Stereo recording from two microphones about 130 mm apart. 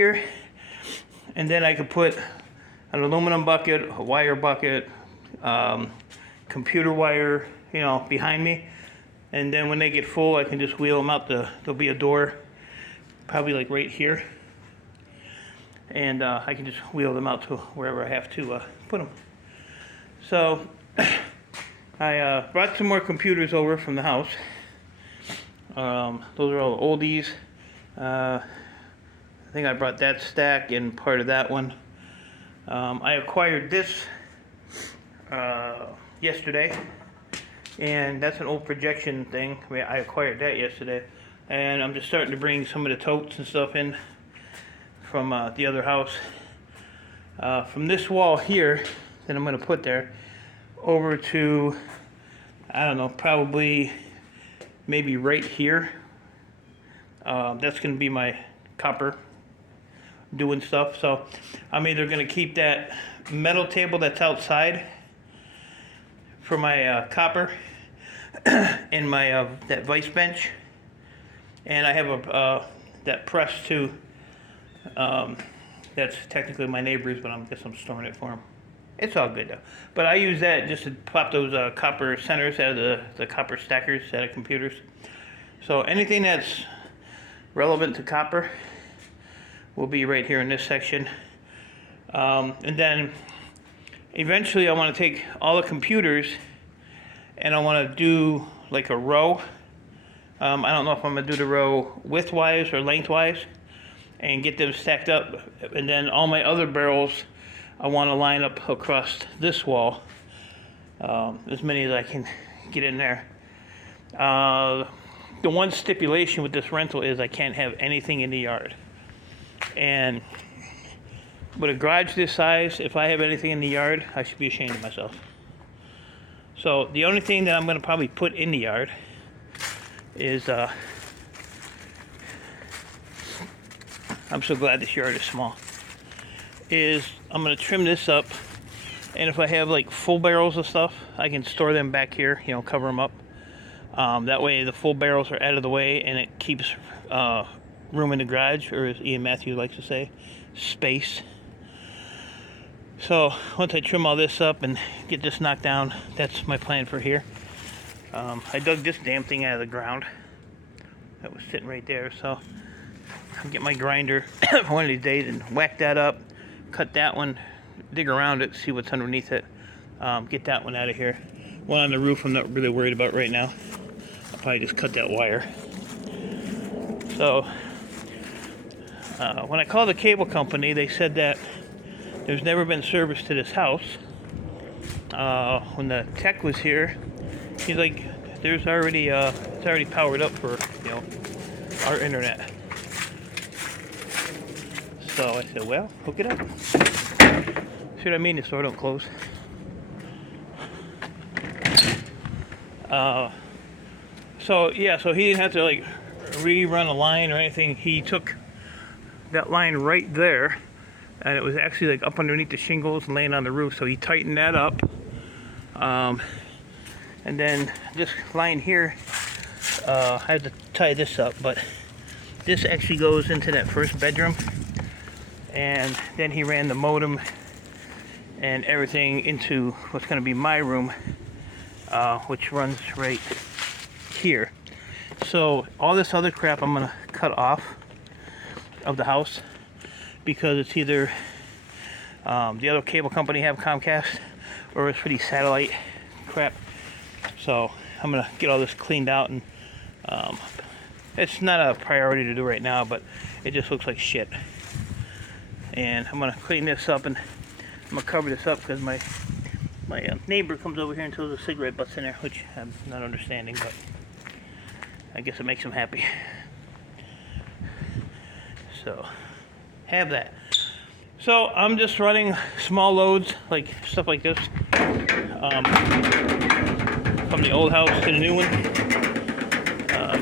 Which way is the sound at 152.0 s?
55° right (ahead or behind).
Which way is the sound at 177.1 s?
50° right (ahead or behind).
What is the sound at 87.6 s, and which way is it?
A man's voice, 35° right (ahead or behind).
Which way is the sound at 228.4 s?
30° right (ahead or behind).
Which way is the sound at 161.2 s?
20° right (ahead or behind).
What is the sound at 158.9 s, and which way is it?
Speech, 20° right (ahead or behind).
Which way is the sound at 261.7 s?
30° right (ahead or behind).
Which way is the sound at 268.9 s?
35° right (ahead or behind).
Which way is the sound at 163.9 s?
45° right (ahead or behind).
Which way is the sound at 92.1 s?
90° right.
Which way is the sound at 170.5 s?
50° right (ahead or behind).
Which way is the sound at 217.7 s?
30° right (ahead or behind).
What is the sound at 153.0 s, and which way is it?
Speech, 60° right (ahead or behind).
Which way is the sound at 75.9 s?
90° right.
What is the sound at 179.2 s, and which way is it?
Speech, 35° right (ahead or behind).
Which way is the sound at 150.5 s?
50° right (ahead or behind).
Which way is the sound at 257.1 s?
30° right (ahead or behind).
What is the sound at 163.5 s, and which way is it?
Speech, 30° right (ahead or behind).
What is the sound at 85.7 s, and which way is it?
A man's voice, 60° right (ahead or behind).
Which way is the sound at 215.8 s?
50° right (ahead or behind).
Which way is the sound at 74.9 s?
65° right (ahead or behind).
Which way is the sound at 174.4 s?
90° right.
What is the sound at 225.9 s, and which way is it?
Speech, 15° right (ahead or behind).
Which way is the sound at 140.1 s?
45° right (ahead or behind).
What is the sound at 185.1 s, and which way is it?
Speech, 45° right (ahead or behind).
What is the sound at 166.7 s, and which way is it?
Speech, 40° right (ahead or behind).